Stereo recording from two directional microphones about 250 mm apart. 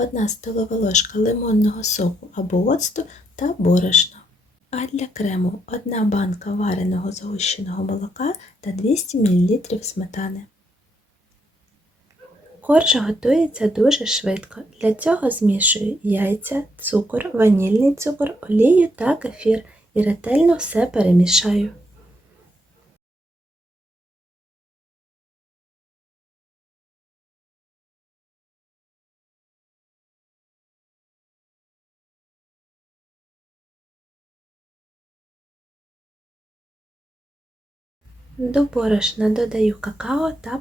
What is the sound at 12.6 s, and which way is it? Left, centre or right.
Speech, centre.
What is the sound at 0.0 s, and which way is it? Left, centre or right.
Speech, left.